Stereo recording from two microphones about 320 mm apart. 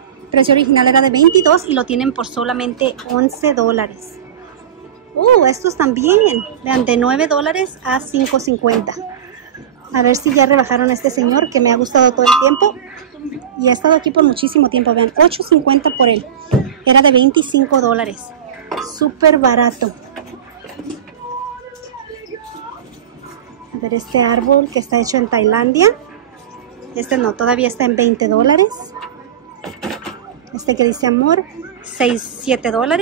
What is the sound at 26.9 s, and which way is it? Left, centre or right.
A woman's voice, centre.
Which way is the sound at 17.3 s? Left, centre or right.
Centre.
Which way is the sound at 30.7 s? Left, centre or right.
Centre.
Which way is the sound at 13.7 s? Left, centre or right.
Centre.